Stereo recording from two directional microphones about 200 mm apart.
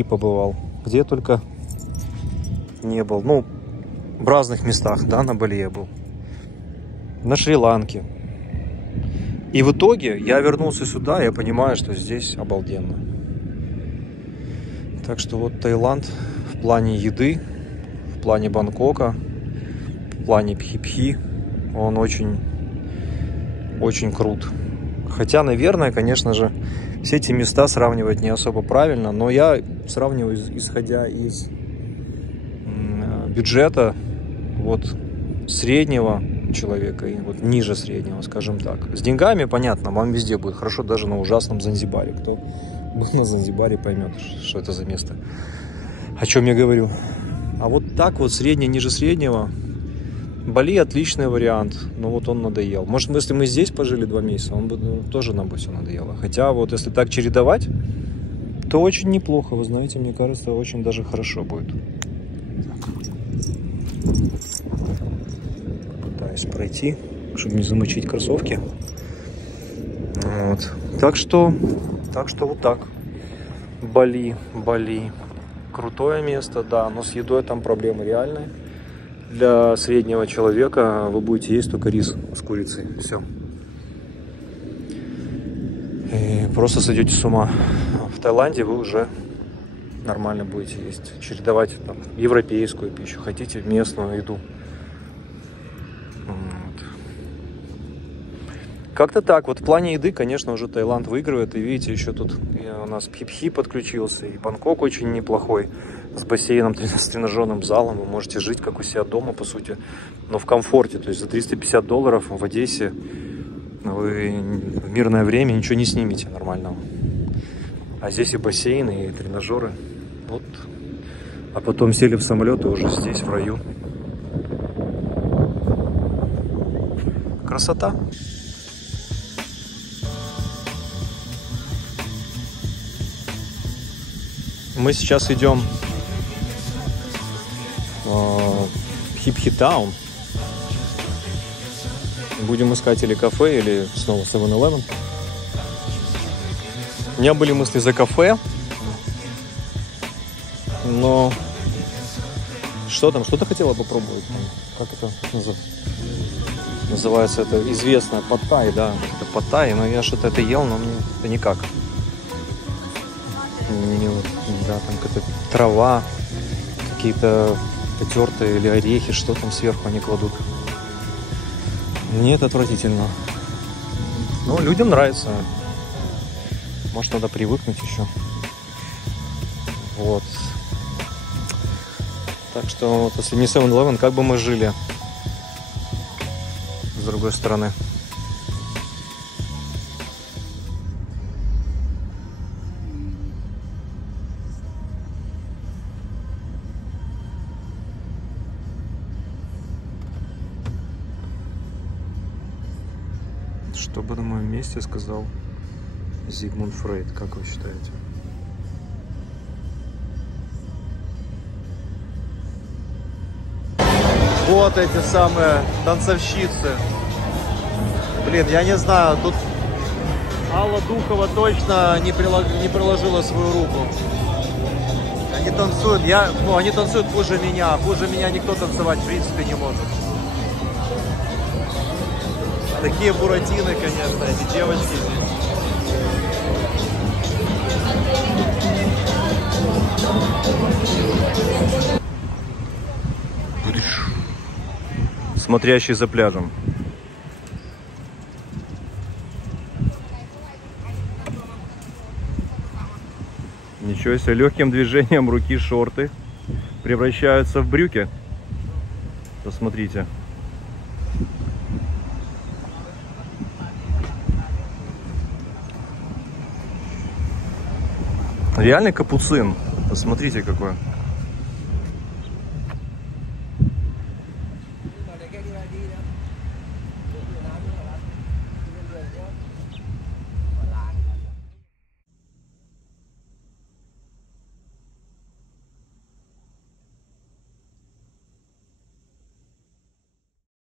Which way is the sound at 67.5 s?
10° right (ahead or behind).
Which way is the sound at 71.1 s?
5° right (ahead or behind).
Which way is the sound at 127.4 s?
Centre (ahead or behind).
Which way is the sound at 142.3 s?
5° left (ahead or behind).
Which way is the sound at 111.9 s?
5° right (ahead or behind).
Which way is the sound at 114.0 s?
5° right (ahead or behind).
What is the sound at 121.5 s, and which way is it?
Speech, 10° right (ahead or behind).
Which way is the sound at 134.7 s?
Centre (ahead or behind).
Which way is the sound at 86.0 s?
Centre (ahead or behind).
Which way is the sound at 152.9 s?
5° left (ahead or behind).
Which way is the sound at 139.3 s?
10° left (ahead or behind).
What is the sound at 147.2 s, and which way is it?
Speech, centre (ahead or behind).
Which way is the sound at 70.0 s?
15° right (ahead or behind).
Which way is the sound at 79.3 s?
Centre (ahead or behind).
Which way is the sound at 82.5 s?
15° right (ahead or behind).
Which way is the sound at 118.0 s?
5° right (ahead or behind).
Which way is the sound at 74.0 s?
5° right (ahead or behind).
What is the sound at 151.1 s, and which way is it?
Speech, 5° left (ahead or behind).